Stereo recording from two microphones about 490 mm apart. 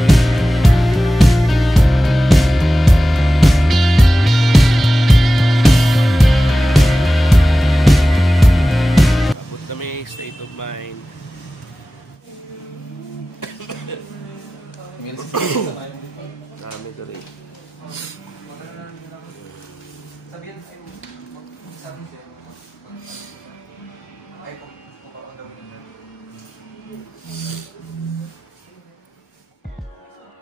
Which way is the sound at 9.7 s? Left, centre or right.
Left.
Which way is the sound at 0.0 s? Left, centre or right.
Centre.